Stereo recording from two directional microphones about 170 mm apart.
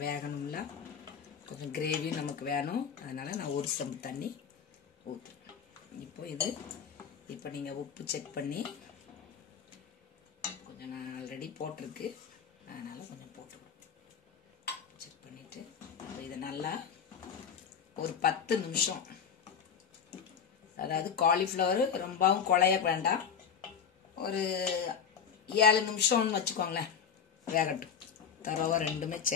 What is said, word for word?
வேகணும்ல கொஞ்சம் கிரேவி நமக்கு வேணும். அதனால நான் ஒரு சம்பு தண்ணி ஊற்றுறேன். இப்போ இது இப்போ நீங்கள் உப்பு செக் பண்ணி கொஞ்சம் நான் ஆல்ரெடி போட்டிருக்கு அதனால் கொஞ்சம் போட்டுருவேன். செக் பண்ணிவிட்டு இதை நல்லா ஒரு பத்து நிமிஷம், அதாவது காலிஃப்ளவர் ரொம்பவும் குழைய வேண்டாம், ஒரு ஏழு நிமிஷம்னு வச்சுக்கோங்களேன், வேகட்டும். தரவா ரெண்டுமே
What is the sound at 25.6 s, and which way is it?
Speech, 70° left (ahead or behind).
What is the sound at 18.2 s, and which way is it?
Speech, 70° left (ahead or behind).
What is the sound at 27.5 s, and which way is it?
Speech, 55° left (ahead or behind).